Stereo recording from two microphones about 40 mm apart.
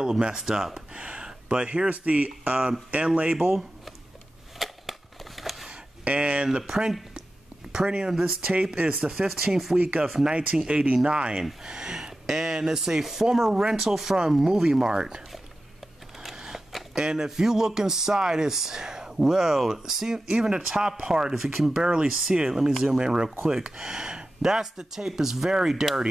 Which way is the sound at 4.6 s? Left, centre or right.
Centre.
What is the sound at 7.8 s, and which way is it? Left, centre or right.
Speech, right.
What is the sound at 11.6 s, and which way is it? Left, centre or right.
Speech, centre.